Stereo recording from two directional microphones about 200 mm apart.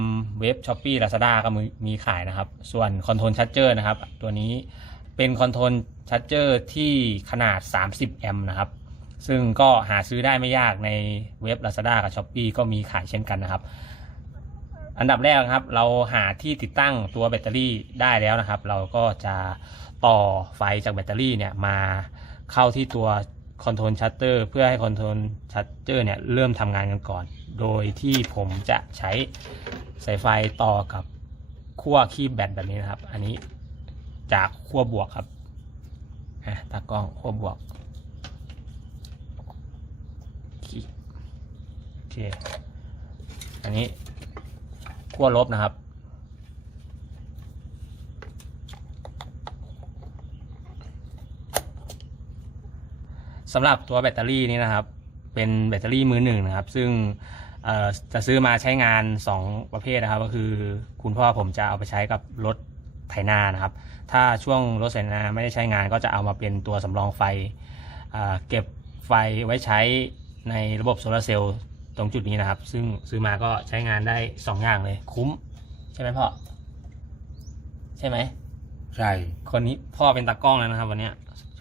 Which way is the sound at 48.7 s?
5° left (ahead or behind).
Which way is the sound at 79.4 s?
30° right (ahead or behind).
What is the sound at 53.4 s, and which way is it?
Speech, 30° right (ahead or behind).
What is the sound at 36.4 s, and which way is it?
Speech, 30° right (ahead or behind).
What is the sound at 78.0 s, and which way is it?
A man's voice, 25° right (ahead or behind).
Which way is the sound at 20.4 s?
25° right (ahead or behind).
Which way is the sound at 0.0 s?
30° right (ahead or behind).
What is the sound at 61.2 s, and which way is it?
A man's voice, 30° right (ahead or behind).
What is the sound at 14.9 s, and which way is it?
Speech, 30° right (ahead or behind).